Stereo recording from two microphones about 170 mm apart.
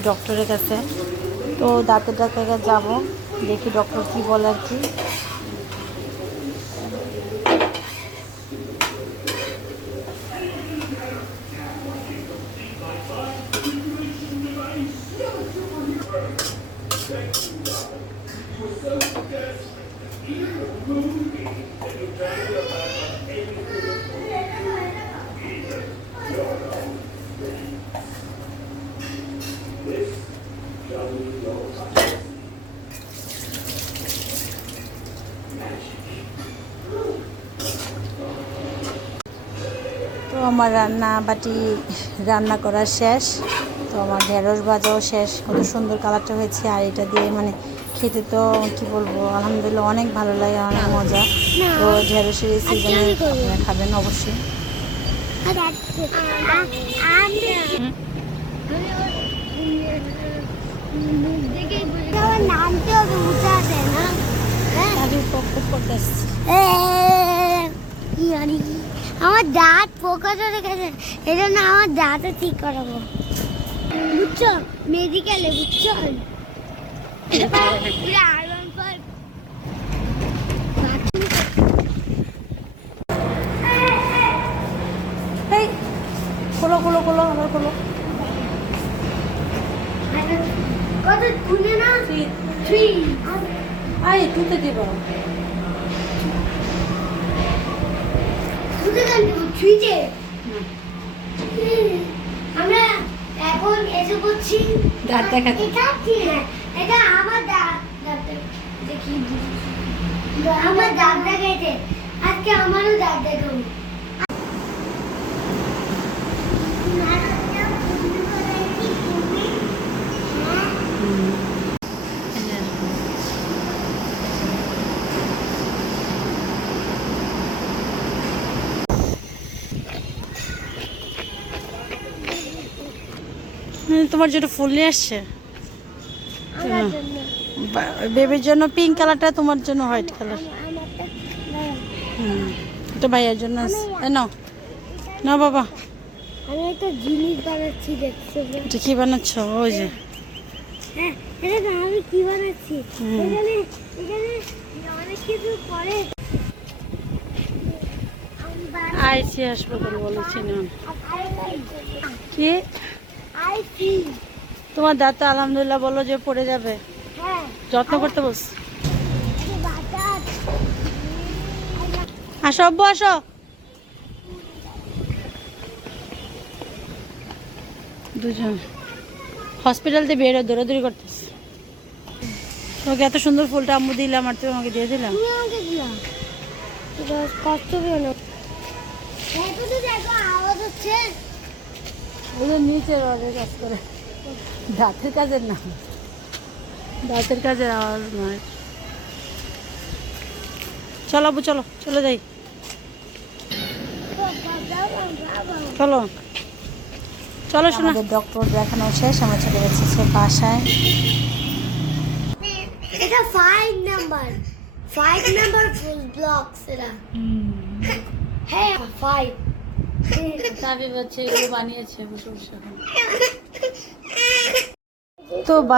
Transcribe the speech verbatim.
ডক্টরের কাছে। তো দাঁতের ডাক্তারের কাছে যাবো, দেখি ডক্টর কি বলে আর কি। তো আমার রান্না বাটি রান্না করা শেষ। তো আমার ঢেঁড়স ভাজাও শেষ, কত সুন্দর কালারটা হয়েছে। আর এটা দিয়ে মানে খেতে তো কি বলবো, আলহামদুলিল্লাহ অনেক ভালো লাগে, অনেক মজা। তো ঢেঁড়সের এই সিজনে আপনারা খাবেন অবশ্যই। আমার দাঁত পোকা ধরে গেছে, এই জন্য আমার দাঁতও ঠিক করাবো, বুঝছো, মেডিকেলে, বুঝছো। খোলো খোলো খোলো আবার খোলো। কত তুলে না, থ্রি আয় তুলতে দিব, তুলতে দেন থ্রিতে। আমরা এখন এসে করছি দাঁত দেখাতে। এটা কি, এটা আমার দাঁত, দাঁত দেখি, আমার দাঁত দেখাইতে। আজকে আমারও দাঁত দেখাবো। তোমার জন্য ফুল নিয়ে আসছে, বেবির জন্য পিঙ্ক কালারটা, তোমার জন্য হোয়াইট কালার। হুম, এটা ভাইয়ার জন্য নাও না বাবা। আমি একটা জিনিস বানাচ্ছি, দেখছো? এটা কি বানাচ্ছ? ওই যে হ্যাঁ, এটা আমি কি বানাচ্ছি, এখানে এখানে অনেক কিছু করে আইসি হাসপাতাল বলেছি না কি। তোমার দাঁত আলহামদুলিল্লাহ বলো যে পড়ে যাবে, যত্ন করতে বস। আসো আব্বু আসো, দুজন হসপিটাল থেকে বেরো, দৌড়াদৌড়ি করতেছে। তোমাকে এত সুন্দর ফুলটা আম্মু দিলাম, আর তুমি আমাকে দিয়ে দিলাম। কষ্ট পেলো, আওয়াজ হচ্ছে ওদের নিচে রডের কাজ করে, দাঁতের কাজের না, দাঁতের কাজের আওয়াজ নয়। চলো আবু চলো, চলে যাই, চলো চলো শোনা। ডক্টর দেখানো শেষ, আমরা চলে গেছি বাসায়। এটা five number, five number full blocks এটা। হ্যাঁ ফাইভ। তাবি বাচ্চা এগুলো বানিয়েছে বসে বসে। তো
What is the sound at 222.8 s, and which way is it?
Speech, 45° right (ahead or behind).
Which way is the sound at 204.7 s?
45° right (ahead or behind).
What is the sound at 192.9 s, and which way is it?
Speech, 40° right (ahead or behind).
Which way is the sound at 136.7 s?
Centre (ahead or behind).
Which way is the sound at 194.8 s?
45° right (ahead or behind).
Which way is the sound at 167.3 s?
Centre (ahead or behind).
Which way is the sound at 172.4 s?
10° right (ahead or behind).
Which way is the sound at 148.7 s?
5° right (ahead or behind).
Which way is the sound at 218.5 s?
50° right (ahead or behind).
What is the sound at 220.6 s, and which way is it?
A woman's voice, 25° right (ahead or behind).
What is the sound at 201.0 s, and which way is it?
Speech, 10° right (ahead or behind).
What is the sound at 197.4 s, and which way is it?
Speech, 15° right (ahead or behind).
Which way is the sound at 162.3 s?
15° right (ahead or behind).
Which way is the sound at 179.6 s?
Centre (ahead or behind).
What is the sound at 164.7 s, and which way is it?
Speech, 15° right (ahead or behind).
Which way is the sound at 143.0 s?
Centre (ahead or behind).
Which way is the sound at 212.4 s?
55° right (ahead or behind).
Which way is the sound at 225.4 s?
20° right (ahead or behind).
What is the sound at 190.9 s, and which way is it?
A child's voice, 50° left (ahead or behind).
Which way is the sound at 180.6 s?
5° right (ahead or behind).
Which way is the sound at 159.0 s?
10° right (ahead or behind).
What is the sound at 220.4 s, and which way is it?
Speech, 45° right (ahead or behind).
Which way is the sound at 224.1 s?
40° right (ahead or behind).